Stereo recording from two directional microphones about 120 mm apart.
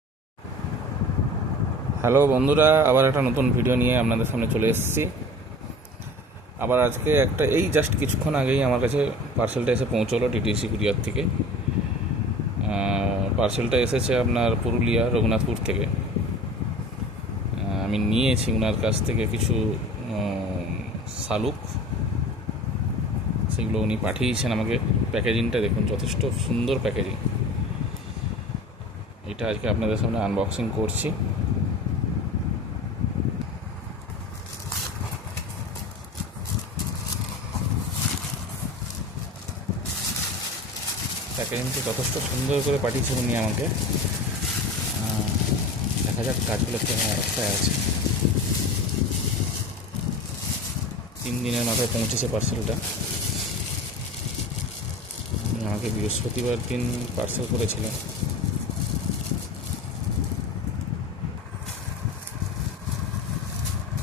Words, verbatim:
Hello বন্ধুরা, আবার একটা নতুন ভিডিও নিয়ে আপনাদের সামনে চলে এসেছি। আবার আজকে একটা এই জাস্ট কিছুক্ষণ আগেই আমার কাছে পার্সেলটা এসে পৌঁছলো টিটিসি কুরিয়ার থেকে। পার্সেলটা এসেছে আপনার পুরুলিয়া রঘুনাথপুর থেকে। আমি নিয়েছি ওনার কাছ থেকে কিছু শালুক, সেগুলো উনি পাঠিয়েছেন আমাকে। প্যাকেজিংটা দেখুন, যথেষ্ট সুন্দর প্যাকেজিং। এটা আজকে আপনাদের সামনে আনবক্সিং করছি। প্যাকেজিংটি যথেষ্ট সুন্দর করে পাঠিয়েছেন উনি আমাকে। দেখা যাক কাজগুলো কেমন অবস্থায় আছে। তিন দিনের মাথায় পৌঁছেছে পার্সেলটা। আমাকে বৃহস্পতিবার দিন পার্সেল করেছিলেন।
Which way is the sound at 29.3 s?
5° right (ahead or behind).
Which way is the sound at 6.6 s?
20° right (ahead or behind).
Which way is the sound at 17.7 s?
5° right (ahead or behind).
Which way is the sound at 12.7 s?
5° right (ahead or behind).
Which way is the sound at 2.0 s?
20° right (ahead or behind).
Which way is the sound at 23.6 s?
5° right (ahead or behind).